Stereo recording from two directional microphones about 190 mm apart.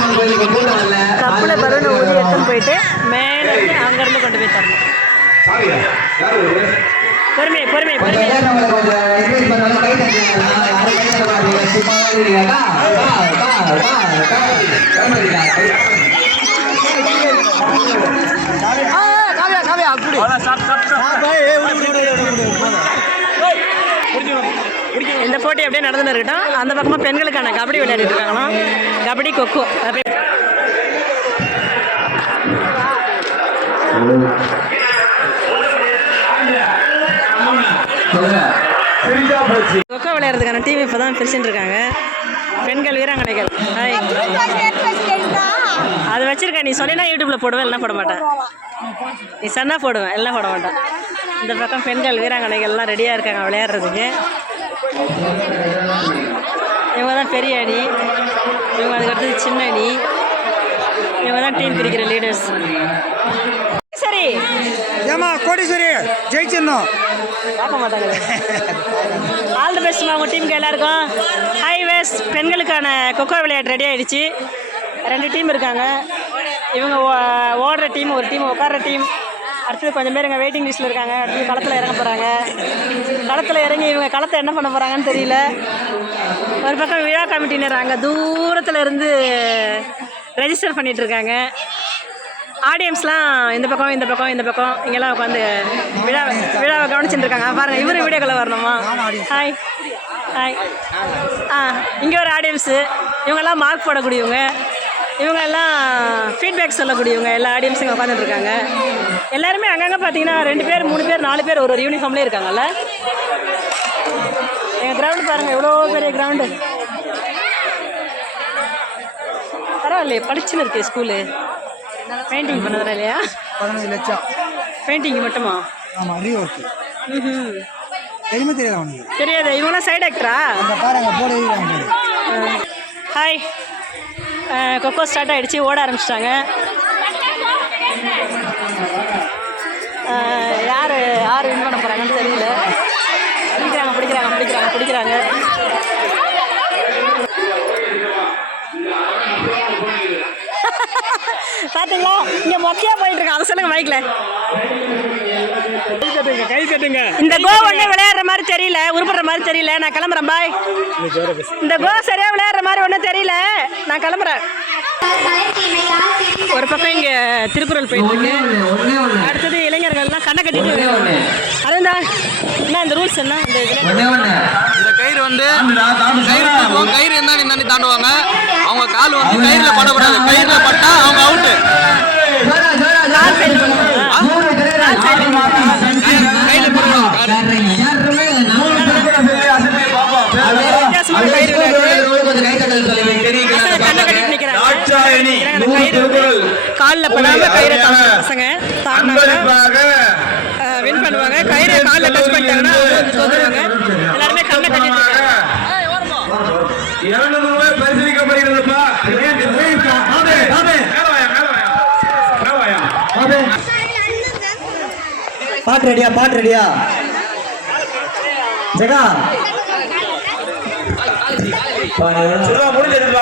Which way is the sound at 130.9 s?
20° left (ahead or behind).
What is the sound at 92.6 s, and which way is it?
A woman's voice, centre (ahead or behind).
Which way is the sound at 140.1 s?
Centre (ahead or behind).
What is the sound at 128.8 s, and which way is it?
Speech, 25° left (ahead or behind).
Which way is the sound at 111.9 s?
Centre (ahead or behind).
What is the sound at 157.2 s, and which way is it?
A man's voice, 10° left (ahead or behind).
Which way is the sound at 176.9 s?
25° left (ahead or behind).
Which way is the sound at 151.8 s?
20° right (ahead or behind).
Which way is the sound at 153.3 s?
10° right (ahead or behind).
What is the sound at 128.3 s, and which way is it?
Speech, 45° left (ahead or behind).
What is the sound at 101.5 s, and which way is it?
A woman's voice, 5° left (ahead or behind).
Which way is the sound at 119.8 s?
5° right (ahead or behind).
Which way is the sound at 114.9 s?
10° right (ahead or behind).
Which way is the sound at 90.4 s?
5° right (ahead or behind).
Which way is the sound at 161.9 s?
5° left (ahead or behind).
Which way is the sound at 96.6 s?
5° left (ahead or behind).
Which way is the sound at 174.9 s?
10° left (ahead or behind).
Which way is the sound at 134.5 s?
Centre (ahead or behind).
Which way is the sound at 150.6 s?
10° right (ahead or behind).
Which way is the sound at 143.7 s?
5° left (ahead or behind).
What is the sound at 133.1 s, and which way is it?
A woman's voice, centre (ahead or behind).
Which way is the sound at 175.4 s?
25° left (ahead or behind).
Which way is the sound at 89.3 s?
5° right (ahead or behind).